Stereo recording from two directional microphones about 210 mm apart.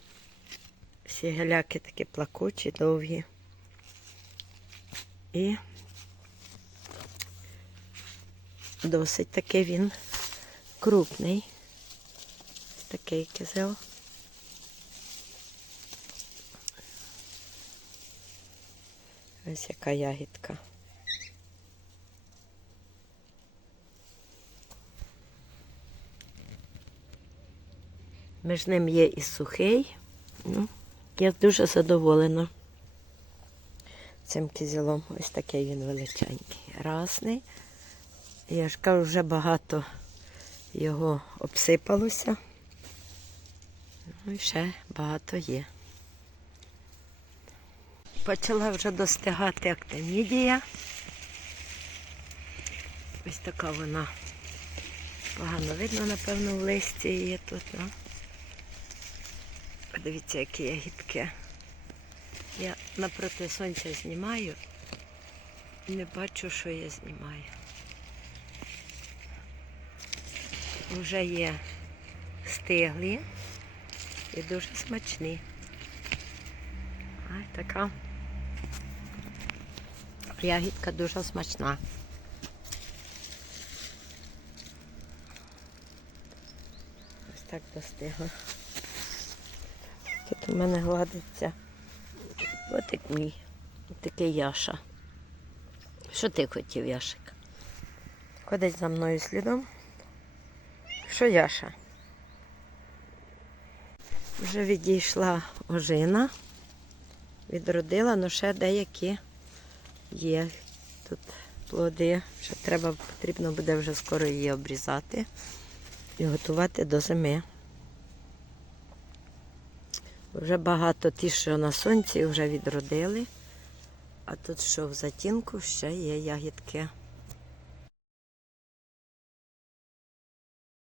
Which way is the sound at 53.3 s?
5° right (ahead or behind).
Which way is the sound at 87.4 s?
5° left (ahead or behind).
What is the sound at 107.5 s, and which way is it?
Speech, centre (ahead or behind).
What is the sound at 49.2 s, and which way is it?
Speech, 10° left (ahead or behind).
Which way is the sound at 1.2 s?
5° right (ahead or behind).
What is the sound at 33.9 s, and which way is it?
Speech, 5° left (ahead or behind).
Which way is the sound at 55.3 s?
5° right (ahead or behind).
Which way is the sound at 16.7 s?
10° right (ahead or behind).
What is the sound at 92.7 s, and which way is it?
Speech, 10° left (ahead or behind).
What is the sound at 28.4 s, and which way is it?
Speech, centre (ahead or behind).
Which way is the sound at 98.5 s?
Centre (ahead or behind).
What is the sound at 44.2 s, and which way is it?
Speech, 5° right (ahead or behind).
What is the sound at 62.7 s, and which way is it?
Speech, 10° right (ahead or behind).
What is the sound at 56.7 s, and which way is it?
Speech, 10° left (ahead or behind).